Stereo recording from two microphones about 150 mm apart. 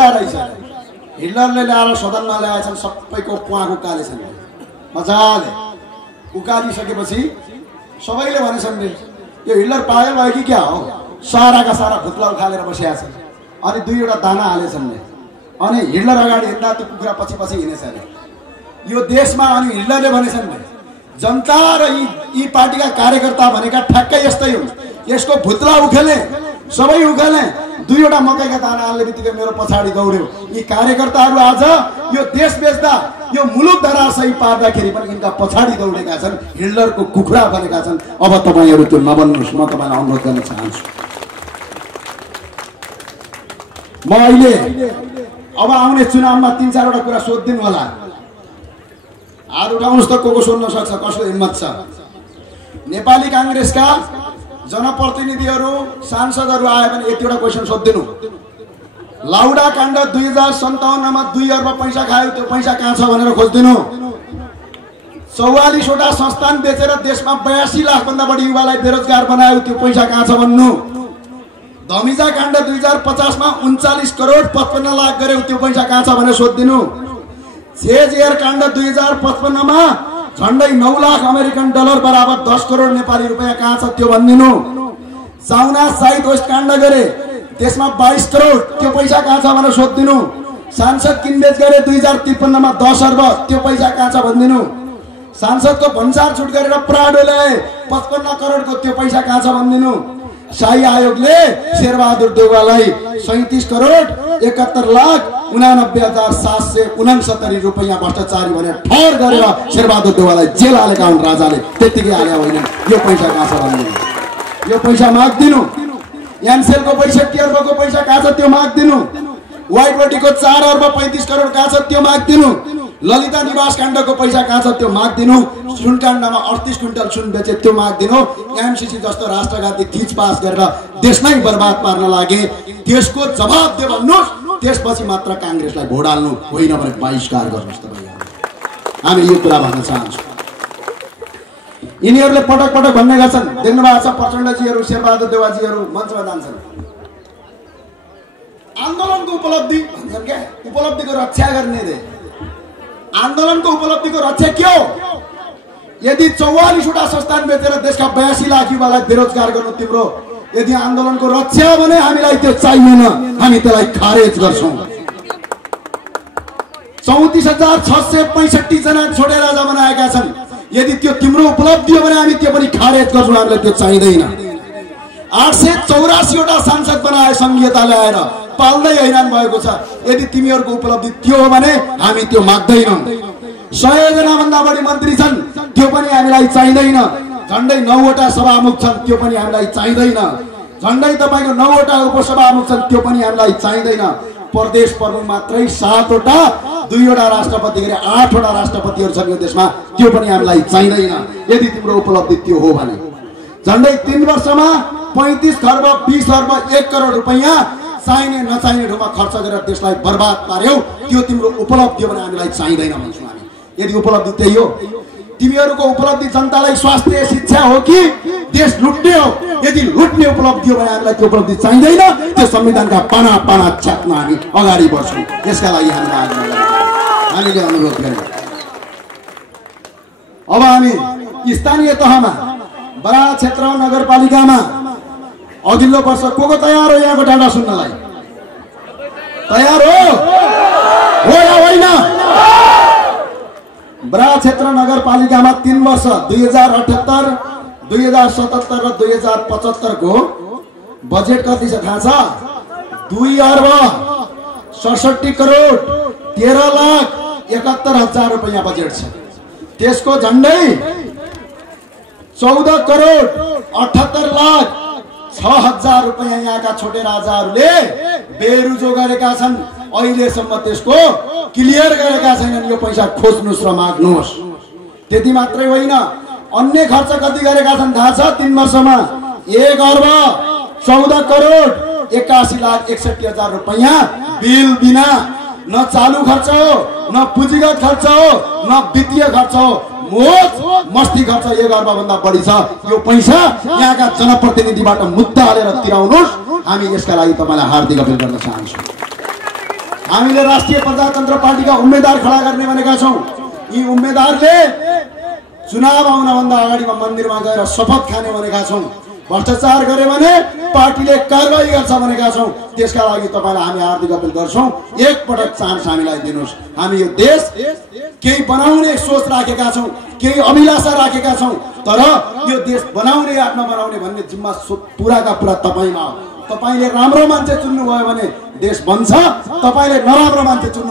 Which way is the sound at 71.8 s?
40° right (ahead or behind).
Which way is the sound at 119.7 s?
40° right (ahead or behind).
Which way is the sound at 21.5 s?
40° right (ahead or behind).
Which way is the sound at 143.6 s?
40° right (ahead or behind).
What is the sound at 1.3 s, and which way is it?
A man's voice, 35° right (ahead or behind).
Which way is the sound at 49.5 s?
40° right (ahead or behind).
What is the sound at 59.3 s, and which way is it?
A man's voice, 40° right (ahead or behind).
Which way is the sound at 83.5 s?
40° right (ahead or behind).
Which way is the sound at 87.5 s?
40° right (ahead or behind).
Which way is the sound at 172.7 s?
40° right (ahead or behind).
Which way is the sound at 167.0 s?
40° right (ahead or behind).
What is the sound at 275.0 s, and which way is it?
A man's voice, 40° right (ahead or behind).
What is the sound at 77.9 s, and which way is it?
A man's voice, 45° right (ahead or behind).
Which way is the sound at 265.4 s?
40° right (ahead or behind).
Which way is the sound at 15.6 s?
35° right (ahead or behind).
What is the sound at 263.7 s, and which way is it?
A man's voice, 40° right (ahead or behind).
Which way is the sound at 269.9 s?
40° right (ahead or behind).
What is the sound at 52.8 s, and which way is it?
A man's voice, 40° right (ahead or behind).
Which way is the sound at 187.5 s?
40° right (ahead or behind).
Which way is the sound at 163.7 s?
40° right (ahead or behind).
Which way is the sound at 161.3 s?
40° right (ahead or behind).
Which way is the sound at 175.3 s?
40° right (ahead or behind).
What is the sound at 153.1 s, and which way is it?
Speech, 40° right (ahead or behind).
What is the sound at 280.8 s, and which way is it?
A man's voice, 40° right (ahead or behind).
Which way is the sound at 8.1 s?
40° right (ahead or behind).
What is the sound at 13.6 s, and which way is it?
A man's voice, 35° right (ahead or behind).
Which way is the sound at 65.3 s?
40° right (ahead or behind).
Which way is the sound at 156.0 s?
40° right (ahead or behind).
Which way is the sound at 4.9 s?
35° right (ahead or behind).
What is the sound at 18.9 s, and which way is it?
A man's voice, 35° right (ahead or behind).